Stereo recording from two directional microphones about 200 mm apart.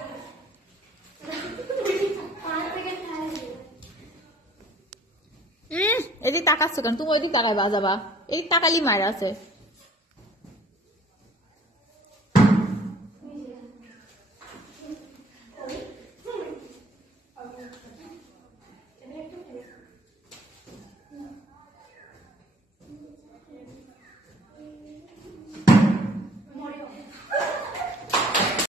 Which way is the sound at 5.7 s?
5° left (ahead or behind).